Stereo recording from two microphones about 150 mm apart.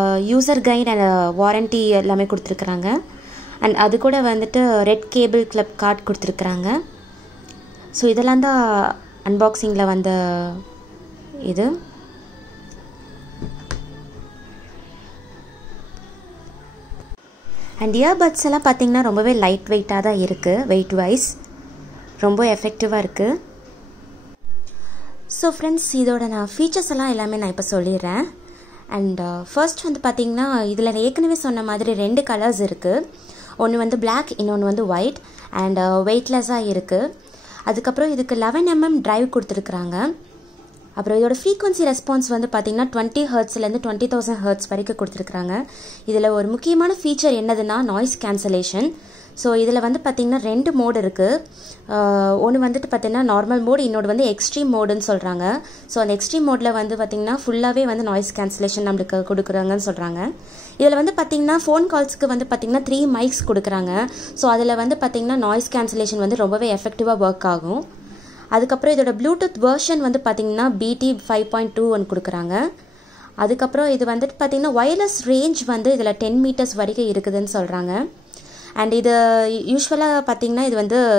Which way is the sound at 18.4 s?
25° right (ahead or behind).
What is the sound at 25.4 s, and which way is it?
Speech, 10° left (ahead or behind).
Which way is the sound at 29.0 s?
Centre (ahead or behind).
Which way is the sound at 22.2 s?
25° right (ahead or behind).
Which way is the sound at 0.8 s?
35° right (ahead or behind).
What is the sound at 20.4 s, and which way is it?
A woman's voice, 25° right (ahead or behind).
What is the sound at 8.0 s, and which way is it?
A woman's voice, 30° right (ahead or behind).